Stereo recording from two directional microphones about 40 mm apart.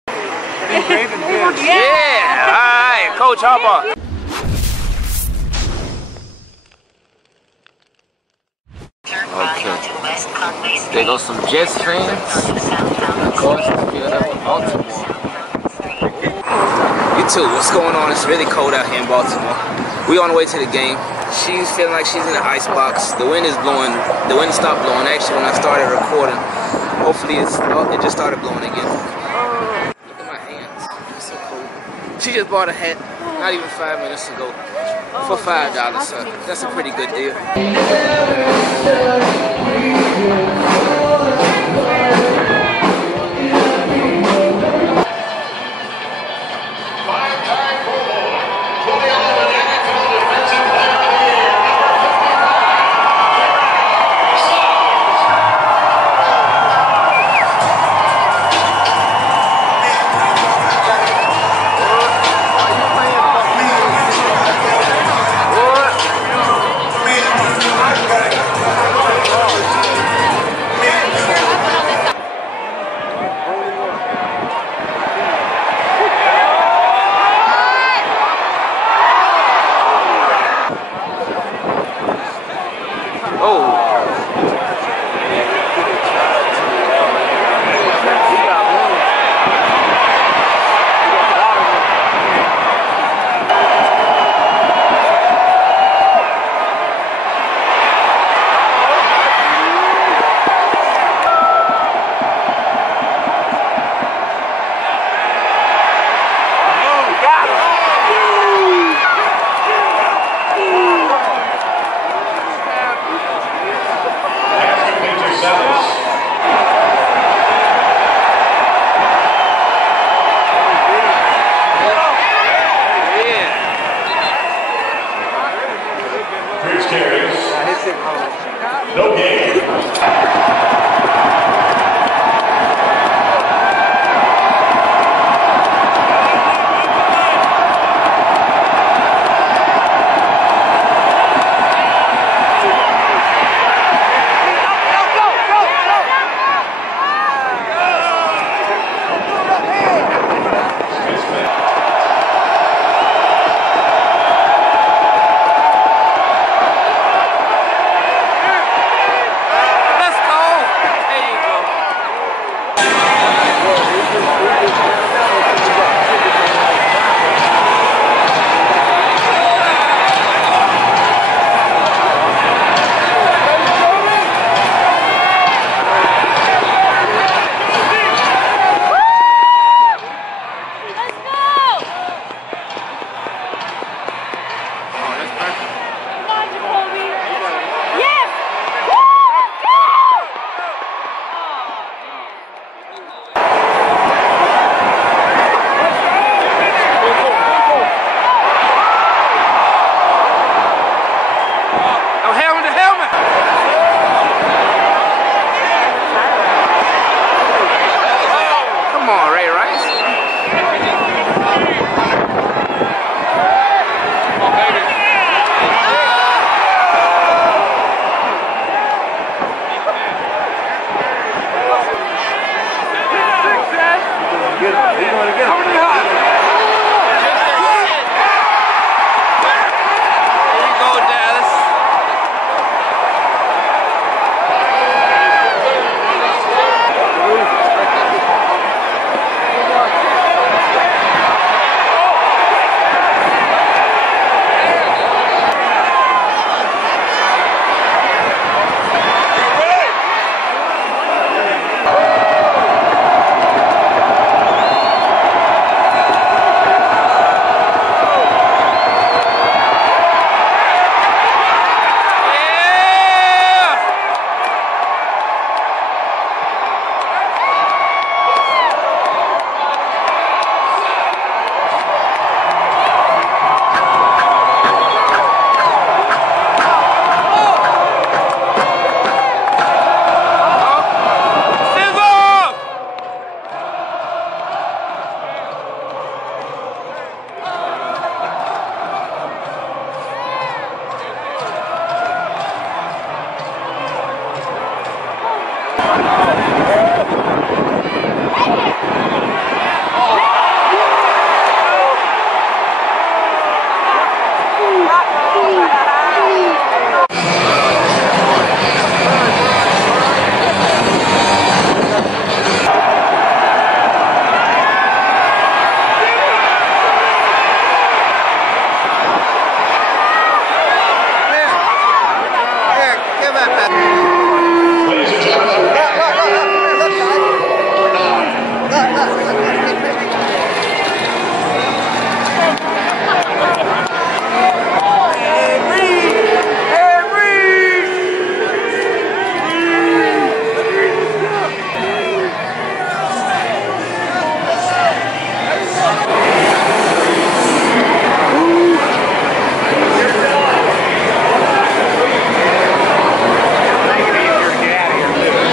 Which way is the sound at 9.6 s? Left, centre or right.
Centre.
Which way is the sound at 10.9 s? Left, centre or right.
Centre.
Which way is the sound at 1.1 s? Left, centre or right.
Right.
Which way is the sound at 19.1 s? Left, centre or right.
Centre.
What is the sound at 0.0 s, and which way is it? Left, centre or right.
Chatter, right.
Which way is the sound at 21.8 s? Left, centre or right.
Centre.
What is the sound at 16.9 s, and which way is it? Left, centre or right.
Speech, centre.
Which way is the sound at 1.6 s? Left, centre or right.
Centre.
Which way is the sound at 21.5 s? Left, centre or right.
Left.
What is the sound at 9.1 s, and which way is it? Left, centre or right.
Vehicle, left.